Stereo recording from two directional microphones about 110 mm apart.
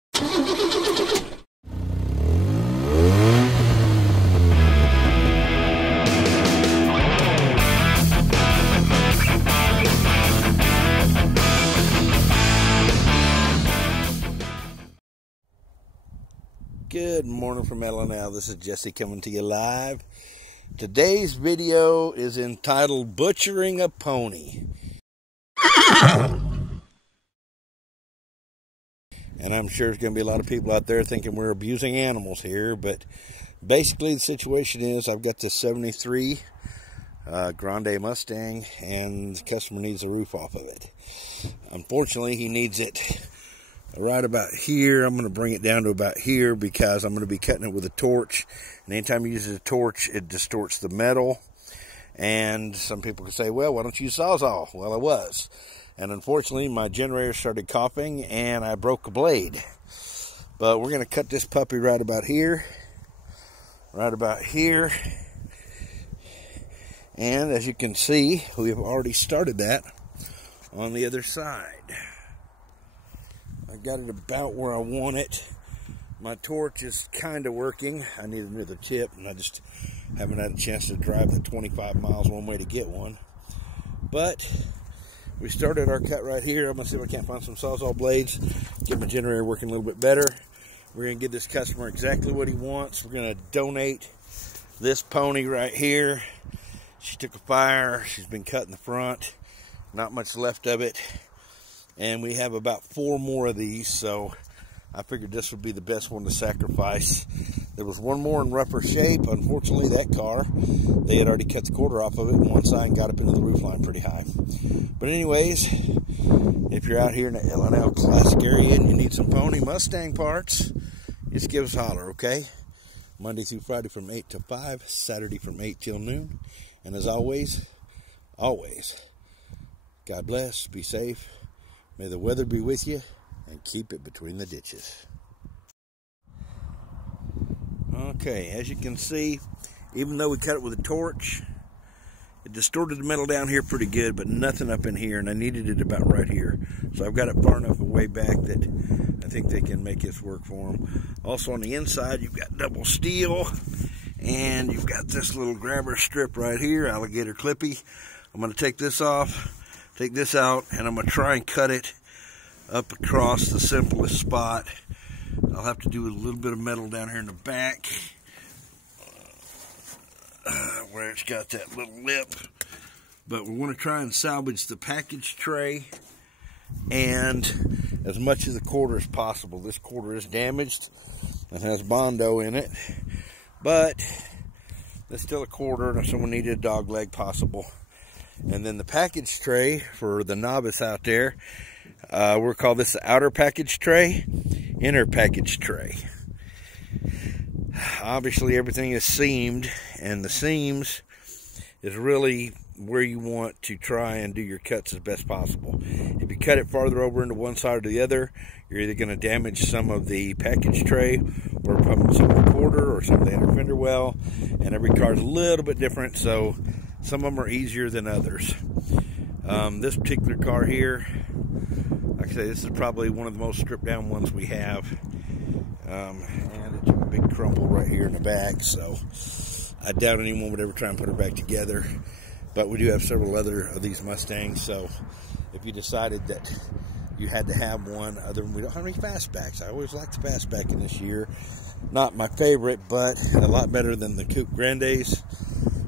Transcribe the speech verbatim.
Good morning from L N L. This is Jesse coming to you live. Today's video is entitled Butchering a Pony. And I'm sure there's going to be a lot of people out there thinking we're abusing animals here, but basically the situation is I've got this seventy-three uh, Grande Mustang, and the customer needs the roof off of it. Unfortunately, he needs it right about here. I'm going to bring it down to about here because I'm going to be cutting it with a torch. And anytime you use a torch, it distorts the metal. And some people can say, well, why don't you use Sawzall? Well, I was. And unfortunately, my generator started coughing and I broke a blade. But we're going to cut this puppy right about here. Right about here. And as you can see, we have already started that on the other side. I got it about where I want it. My torch is kind of working. I need another tip, and I just haven't had a chance to drive the twenty-five miles one way to get one. But we started our cut right here. I'm going to see if I can't find some Sawzall blades, get my generator working a little bit better. We're going to give this customer exactly what he wants. We're going to donate this pony right here. She took a fire. She's been cut in the front. Not much left of it. And we have about four more of these, so I figured this would be the best one to sacrifice. There was one more in rougher shape. Unfortunately, that car, they had already cut the quarter off of it on one side and got up into the roof line pretty high. But anyways, if you're out here in the L N L Classic area and you need some pony Mustang parts, just give us a holler, okay? Monday through Friday from eight to five, Saturday from eight till noon. And as always, always, God bless, be safe. May the weather be with you, and keep it between the ditches. Okay, as you can see, even though we cut it with a torch, it distorted the metal down here pretty good, but nothing up in here, and I needed it about right here. So I've got it far enough away back that I think they can make this work for them. Also on the inside, you've got double steel, and you've got this little grabber strip right here, alligator clippy. I'm going to take this off. Take this out, and I'm going to try and cut it up across the simplest spot. I'll have to do a little bit of metal down here in the back uh, where it's got that little lip. But we want to try and salvage the package tray and as much of the quarter as possible. This quarter is damaged and has Bondo in it, but it's still a quarter, and someone needed a dog leg possible. And then the package tray, for the novice out there, uh, we'll call this the outer package tray, inner package tray. Obviously everything is seamed, and the seams is really where you want to try and do your cuts as best possible. If you cut it farther over into one side or the other, you're either going to damage some of the package tray or some of the quarter or some of the inner fender well, and every car is a little bit different, so some of them are easier than others. Um, this particular car here, like I say, this is probably one of the most stripped down ones we have. Um, and it's a big crumple right here in the back, so I doubt anyone would ever try and put her back together. But we do have several other of these Mustangs, so if you decided that you had to have one, other than we don't have any fastbacks. I always like the fastback in this year. Not my favorite, but a lot better than the Coupe Grandes.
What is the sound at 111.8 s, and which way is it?
Speech, 65° right (ahead or behind).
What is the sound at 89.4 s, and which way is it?
Speech, 55° right (ahead or behind).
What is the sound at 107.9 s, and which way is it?
Speech, 40° right (ahead or behind).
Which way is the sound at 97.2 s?
90° right.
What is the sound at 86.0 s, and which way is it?
Speech, 40° right (ahead or behind).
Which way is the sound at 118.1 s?
65° right (ahead or behind).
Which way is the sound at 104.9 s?
45° right (ahead or behind).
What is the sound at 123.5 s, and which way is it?
Speech, 70° right (ahead or behind).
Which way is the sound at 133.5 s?
40° right (ahead or behind).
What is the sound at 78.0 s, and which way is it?
Speech, 40° right (ahead or behind).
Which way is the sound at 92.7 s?
55° right (ahead or behind).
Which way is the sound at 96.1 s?
90° right.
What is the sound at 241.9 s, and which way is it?
Speech, 45° right (ahead or behind).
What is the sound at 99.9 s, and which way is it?
Speech, 35° right (ahead or behind).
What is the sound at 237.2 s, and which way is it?
Speech, 35° right (ahead or behind).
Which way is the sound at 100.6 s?
85° right.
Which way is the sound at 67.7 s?
65° right (ahead or behind).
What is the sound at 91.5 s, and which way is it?
Speech, 30° right (ahead or behind).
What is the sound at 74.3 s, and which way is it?
Speech, 65° right (ahead or behind).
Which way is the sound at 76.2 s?
40° right (ahead or behind).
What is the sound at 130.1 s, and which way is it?
Speech, 75° right (ahead or behind).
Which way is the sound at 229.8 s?
90° right.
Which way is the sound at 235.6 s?
55° right (ahead or behind).